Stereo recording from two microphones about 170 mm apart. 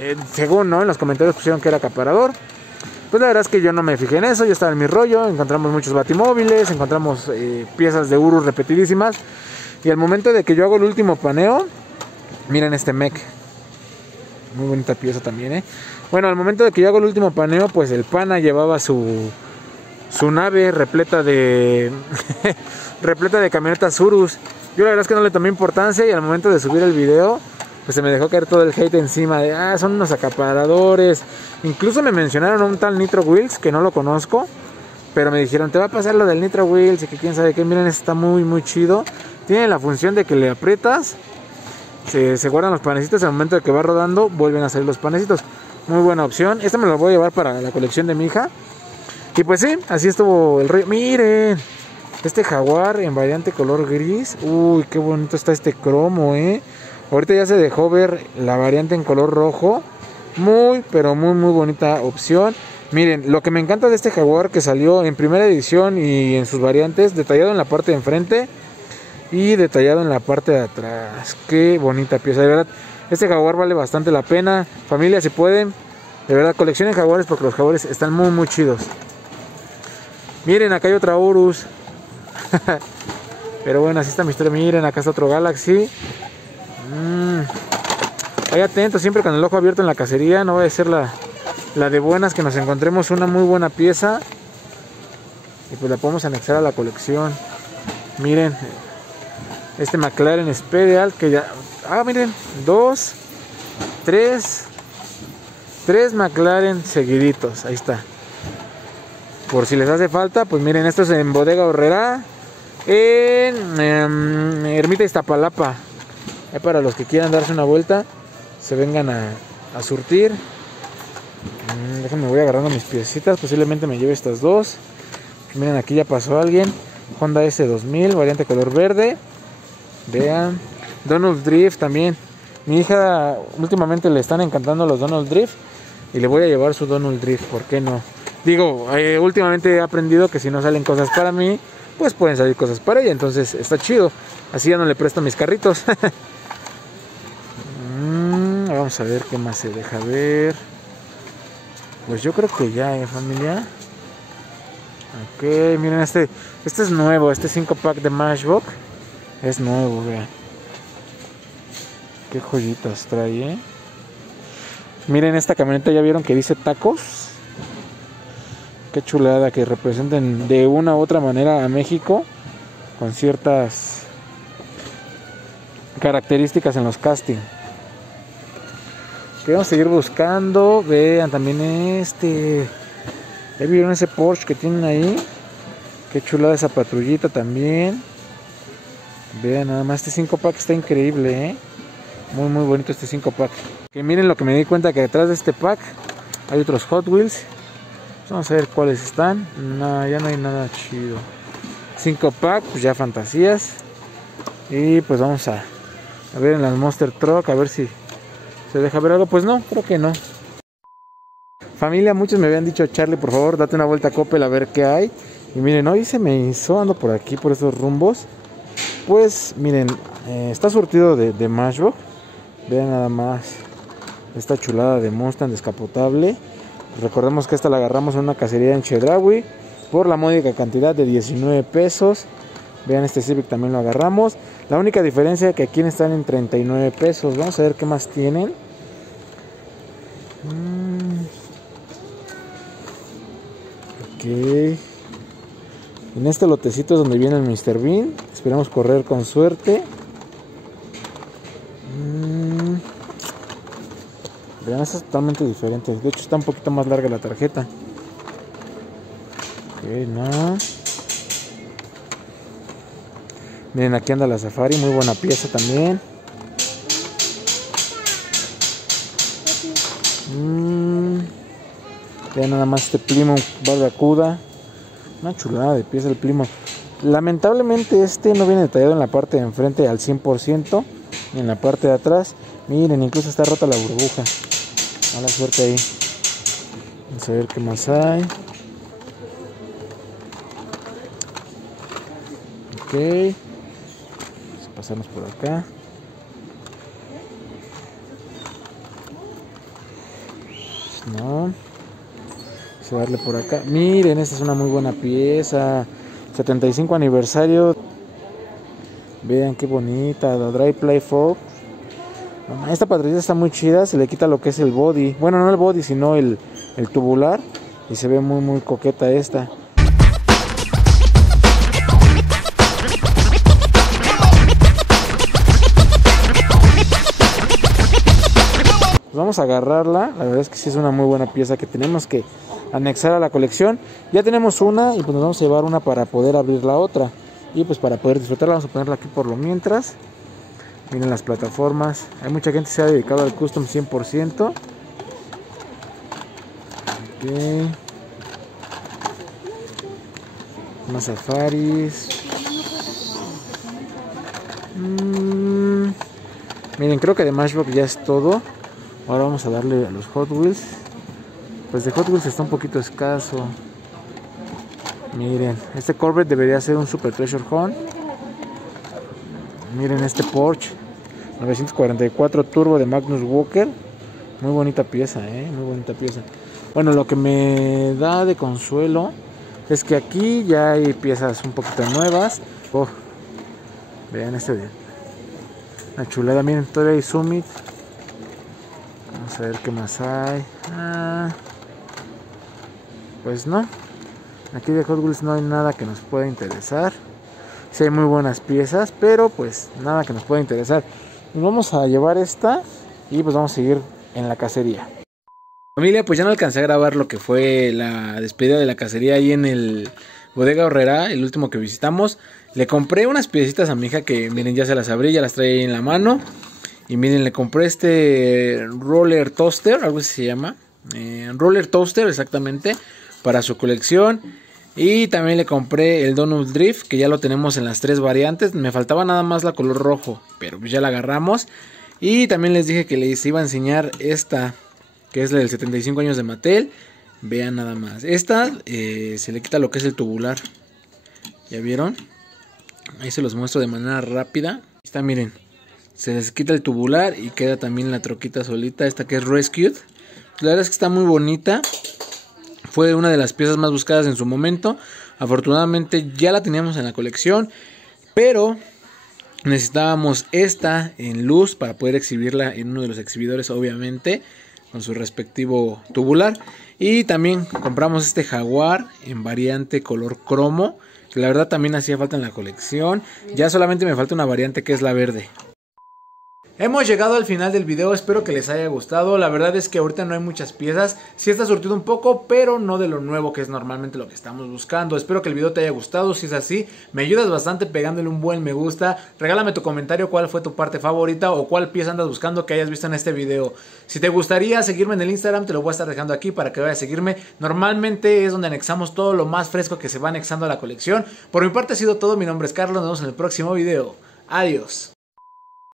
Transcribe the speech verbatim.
Eh, según, ¿no? En los comentarios pusieron que era acaparador. Pues la verdad es que yo no me fijé en eso, yo estaba en mi rollo. Encontramos muchos batimóviles, encontramos eh, piezas de Urus repetidísimas. Y al momento de que yo hago el último paneo, miren este mech. Muy bonita pieza también, ¿eh? Bueno, al momento de que yo hago el último paneo, pues el pana llevaba su, su nave repleta de repleta de camionetas Urus. Yo la verdad es que no le tomé importancia y al momento de subir el video, pues se me dejó caer todo el hate encima de, ah, son unos acaparadores. Incluso me mencionaron a un tal Nitro Wheels, que no lo conozco, pero me dijeron, te va a pasar lo del Nitro Wheels y que quién sabe qué. Miren, está muy muy chido. Tiene la función de que le aprietas, se, se guardan los panecitos, al momento de que va rodando vuelven a salir los panecitos. Muy buena opción. Este me lo voy a llevar para la colección de mi hija. Y pues sí, así estuvo el rollo. Miren, este Jaguar en variante color gris. Uy, qué bonito está este cromo, eh. Ahorita ya se dejó ver la variante en color rojo. Muy, pero muy, muy bonita opción. Miren, lo que me encanta de este Jaguar, que salió en primera edición y en sus variantes, detallado en la parte de enfrente y detallado en la parte de atrás. Qué bonita pieza, de verdad. Este Jaguar vale bastante la pena. Familia, si pueden, de verdad, coleccionen Jaguares porque los Jaguares están muy, muy chidos. Miren, acá hay otra Urus. Pero bueno, así está mi historia. Miren, acá está otro Galaxy. Mm. Ahí atentos, siempre con el ojo abierto en la cacería. No va a ser la, la de buenas que nos encontremos una muy buena pieza y pues la podemos anexar a la colección. Miren, este McLaren Spedial que ya... Ah, miren, dos, tres, tres McLaren seguiditos. Ahí está. Por si les hace falta, pues miren, esto es en Bodega Horrera, en eh, Ermita Iztapalapa. Ahí para los que quieran darse una vuelta, se vengan a, a surtir. Mm, déjenme, voy agarrando mis piecitas, posiblemente me lleve estas dos. Miren, aquí ya pasó alguien. Honda S dos mil, variante color verde. Vean. Donald Drift también. Mi hija últimamente le están encantando los Donald Drift y le voy a llevar su Donald Drift, ¿por qué no? Digo, eh, últimamente he aprendido que si no salen cosas para mí, pues pueden salir cosas para ella, entonces está chido. Así ya no le presto mis carritos. mm, vamos a ver qué más se deja ver. Pues yo creo que ya, ¿eh, familia? Ok, miren, este este es nuevo, este cinco pack de Matchbox es nuevo, vean. Qué joyitas trae, ¿eh? Miren, esta camioneta, ¿ya vieron que dice tacos? Qué chulada, que representen de una u otra manera a México con ciertas características en los castings. Vamos a seguir buscando. Vean también este. ¿Ya vieron ese Porsche que tienen ahí? Qué chulada esa patrullita también. Vean nada más, este cinco pack está increíble, ¿eh? Muy muy bonito este cinco pack. Que miren lo que me di cuenta, que detrás de este pack hay otros Hot Wheels. Vamos a ver cuáles están. No, ya no hay nada chido. cinco pack, pues ya fantasías. Y pues vamos a, a ver en las Monster Truck, a ver si se deja ver algo. Pues no, creo que no. Familia, muchos me habían dicho, Charlie, por favor, date una vuelta a Coppel a ver qué hay. Y miren, hoy se me hizo, ando por aquí, por esos rumbos. Pues miren, eh, está surtido de, de Matchbox. Vean nada más esta chulada de Mustang descapotable. Recordemos que esta la agarramos en una cacería en Chedraui por la módica cantidad de diecinueve pesos. Vean, este Civic también lo agarramos. La única diferencia es que aquí están en treinta y nueve pesos. Vamos a ver qué más tienen. Mm. Ok. En este lotecito es donde viene el mister Bean. Esperamos correr con suerte. Mm. Vean, esta es totalmente diferente. De hecho está un poquito más larga la tarjeta. Ok, no. Miren, aquí anda la Safari. Muy buena pieza también. Mm. Vean nada más este Plymouth Barracuda. Una chulada de pieza el Plymouth. Lamentablemente este no viene detallado en la parte de enfrente al cien por ciento. Ni en la parte de atrás. Miren, incluso está rota la burbuja. Mala suerte ahí. Vamos a ver qué más hay. Ok. Vamos a pasarnos por acá. No. Vamos a darle por acá. Miren, esta es una muy buena pieza. setenta y cinco aniversario. Vean qué bonita. La Dry Play Fox. Esta patrullita está muy chida. Se le quita lo que es el body. Bueno, no el body, sino el, el tubular. Y se ve muy muy coqueta esta. Pues vamos a agarrarla. La verdad es que sí es una muy buena pieza que tenemos que anexar a la colección. Ya tenemos una y pues nos vamos a llevar una para poder abrir la otra. Y pues para poder disfrutarla vamos a ponerla aquí por lo mientras. Miren las plataformas. Hay mucha gente que se ha dedicado al custom cien por ciento. Okay. Más safaris. Mm. Miren, creo que de Matchbox ya es todo. Ahora vamos a darle a los Hot Wheels. Pues de Hot Wheels está un poquito escaso. Miren, este Corvette debería ser un Super Treasure Hunt. Miren este Porsche novecientos cuarenta y cuatro Turbo de Magnus Walker. Muy bonita pieza, eh, muy bonita pieza. Bueno, lo que me da de consuelo es que aquí ya hay piezas un poquito nuevas. Oh, vean este bien. Una chulada, miren, todavía hay Summit. Vamos a ver qué más hay. Ah, pues no. Aquí de Hot Wheels no hay nada que nos pueda interesar. Sí hay muy buenas piezas, pero pues nada que nos pueda interesar. Nos vamos a llevar esta y pues vamos a seguir en la cacería. Familia, pues ya no alcancé a grabar lo que fue la despedida de la cacería ahí en el Bodega Aurrerá, el último que visitamos. Le compré unas piecitas a mi hija que miren, ya se las abrí, ya las trae ahí en la mano. Y miren, le compré este Roller Toaster, algo así se llama. Eh, Roller Toaster, exactamente, para su colección. Y también le compré el Donut Drift, que ya lo tenemos en las tres variantes. Me faltaba nada más la color rojo, pero ya la agarramos. Y también les dije que les iba a enseñar esta, que es la del setenta y cinco años de Mattel. Vean nada más. Esta eh, se le quita lo que es el tubular. ¿Ya vieron? Ahí se los muestro de manera rápida. Ahí está, miren. Se les quita el tubular y queda también la troquita solita. Esta que es Rescued. La verdad es que está muy bonita. Fue una de las piezas más buscadas en su momento. Afortunadamente ya la teníamos en la colección. Pero necesitábamos esta en luz para poder exhibirla en uno de los exhibidores, obviamente, con su respectivo tubular. Y también compramos este Jaguar en variante color cromo, que la verdad también hacía falta en la colección. Ya solamente me falta una variante que es la verde. Hemos llegado al final del video, espero que les haya gustado. La verdad es que ahorita no hay muchas piezas. Sí está surtido un poco, pero no de lo nuevo que es normalmente lo que estamos buscando. Espero que el video te haya gustado, si es así me ayudas bastante pegándole un buen me gusta. Regálame tu comentario cuál fue tu parte favorita o cuál pieza andas buscando que hayas visto en este video. Si te gustaría seguirme en el Instagram, te lo voy a estar dejando aquí para que vayas a seguirme. Normalmente es donde anexamos todo lo más fresco que se va anexando a la colección. Por mi parte ha sido todo, mi nombre es Carlos, nos vemos en el próximo video. Adiós.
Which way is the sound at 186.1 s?
15° left (ahead or behind).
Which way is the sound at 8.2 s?
5° left (ahead or behind).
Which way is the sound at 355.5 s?
20° left (ahead or behind).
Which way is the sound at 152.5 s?
15° left (ahead or behind).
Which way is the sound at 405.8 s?
10° left (ahead or behind).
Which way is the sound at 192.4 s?
10° right (ahead or behind).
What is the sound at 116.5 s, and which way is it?
Speech, 15° left (ahead or behind).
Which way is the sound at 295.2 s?
15° left (ahead or behind).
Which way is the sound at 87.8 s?
Centre (ahead or behind).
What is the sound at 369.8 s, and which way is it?
Speech, 20° left (ahead or behind).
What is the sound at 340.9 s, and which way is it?
A man's voice, 15° left (ahead or behind).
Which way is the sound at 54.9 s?
5° left (ahead or behind).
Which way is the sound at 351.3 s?
10° left (ahead or behind).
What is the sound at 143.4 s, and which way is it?
Speech, 30° left (ahead or behind).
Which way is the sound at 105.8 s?
10° left (ahead or behind).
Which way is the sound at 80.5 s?
10° left (ahead or behind).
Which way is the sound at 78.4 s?
15° left (ahead or behind).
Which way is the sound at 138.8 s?
20° left (ahead or behind).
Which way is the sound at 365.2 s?
20° left (ahead or behind).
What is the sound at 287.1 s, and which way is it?
Speech, 15° left (ahead or behind).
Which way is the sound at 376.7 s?
35° left (ahead or behind).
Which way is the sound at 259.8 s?
20° left (ahead or behind).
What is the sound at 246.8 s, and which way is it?
A man's voice, 20° left (ahead or behind).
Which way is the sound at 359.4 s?
25° left (ahead or behind).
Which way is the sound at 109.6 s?
10° left (ahead or behind).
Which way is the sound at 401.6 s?
25° left (ahead or behind).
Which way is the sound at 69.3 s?
10° left (ahead or behind).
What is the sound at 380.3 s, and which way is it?
Speech, 30° left (ahead or behind).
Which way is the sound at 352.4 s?
25° left (ahead or behind).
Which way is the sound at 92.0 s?
5° left (ahead or behind).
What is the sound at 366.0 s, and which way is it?
Speech, 10° left (ahead or behind).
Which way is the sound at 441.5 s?
Centre (ahead or behind).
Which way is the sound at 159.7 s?
Centre (ahead or behind).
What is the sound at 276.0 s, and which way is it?
Speech, 15° left (ahead or behind).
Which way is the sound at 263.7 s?
15° left (ahead or behind).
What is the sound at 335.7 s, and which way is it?
Speech, 20° left (ahead or behind).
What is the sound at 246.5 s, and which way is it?
Speech, 35° left (ahead or behind).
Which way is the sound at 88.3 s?
25° right (ahead or behind).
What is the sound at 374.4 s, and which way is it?
Speech, 5° left (ahead or behind).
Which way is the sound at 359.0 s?
30° left (ahead or behind).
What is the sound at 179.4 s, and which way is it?
Speech, 15° left (ahead or behind).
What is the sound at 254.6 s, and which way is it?
Speech, 15° left (ahead or behind).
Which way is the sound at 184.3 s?
10° left (ahead or behind).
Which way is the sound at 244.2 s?
20° left (ahead or behind).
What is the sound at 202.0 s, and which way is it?
Speech, 15° left (ahead or behind).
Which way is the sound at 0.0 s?
10° left (ahead or behind).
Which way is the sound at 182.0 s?
25° left (ahead or behind).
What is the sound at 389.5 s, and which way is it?
Speech, 20° left (ahead or behind).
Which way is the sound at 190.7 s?
5° right (ahead or behind).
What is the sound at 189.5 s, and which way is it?
Speech, 5° left (ahead or behind).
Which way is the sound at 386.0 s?
20° left (ahead or behind).